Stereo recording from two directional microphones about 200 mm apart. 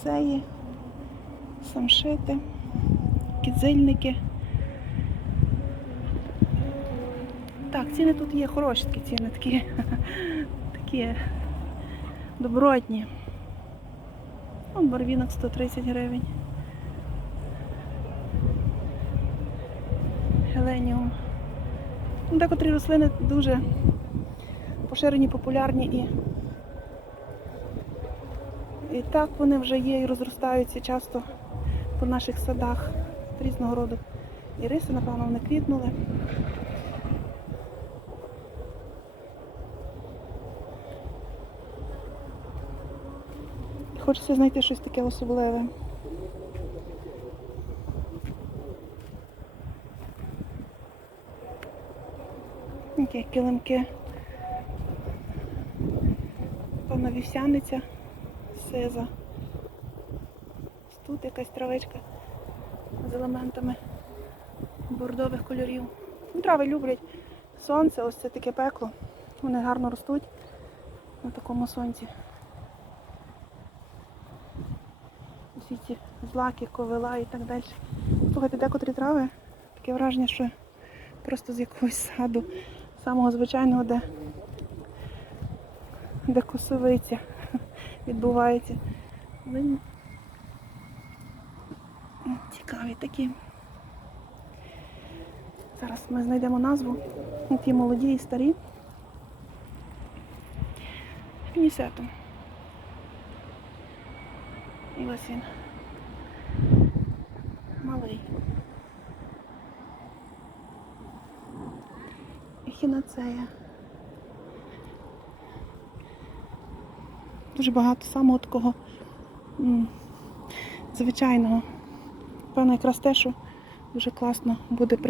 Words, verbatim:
Цеї, самшити, кідзильники. Так, ціни тут є хороші, такі ціни, такі, такі добротні. Вон барвінок сто тридцять гривень. Геленіум. Ну, декотрі рослини дуже поширені, популярні і І так вони вже є і розростаються часто по наших садах різного роду. Іриси, напевно, вони квітнули. Хочеться знайти щось таке особливе. Які килимки. Певна вівсяниця сиза. Тут якась травичка з елементами бордових кольорів. Трави люблять сонце, ось це таке пекло. Вони гарно ростуть на такому сонці. Усі ці злаки, ковила і так далі. Слухайте, декотрі трави, таке враження, що просто з якогось саду, самого звичайного, де, де косовиця відбувається. Вони цікаві такі. Зараз ми знайдемо назву. Ті молоді і старі. Пінісетум. І ось він. Малий. Ехінацея. Дуже багато самого такого м, звичайного. Певно, якраз те, що дуже класно буде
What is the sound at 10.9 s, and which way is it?
Speech, 10° left (ahead or behind).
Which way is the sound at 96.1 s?
5° left (ahead or behind).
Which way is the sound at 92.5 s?
Centre (ahead or behind).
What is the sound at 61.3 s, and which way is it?
Speech, 10° left (ahead or behind).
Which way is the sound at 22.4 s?
15° left (ahead or behind).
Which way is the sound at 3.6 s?
15° left (ahead or behind).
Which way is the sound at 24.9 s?
15° left (ahead or behind).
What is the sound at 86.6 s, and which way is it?
Speech, 10° left (ahead or behind).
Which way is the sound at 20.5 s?
10° left (ahead or behind).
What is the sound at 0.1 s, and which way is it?
Speech, 15° left (ahead or behind).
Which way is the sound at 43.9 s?
25° left (ahead or behind).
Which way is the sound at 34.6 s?
15° left (ahead or behind).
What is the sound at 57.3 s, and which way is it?
Speech, 5° left (ahead or behind).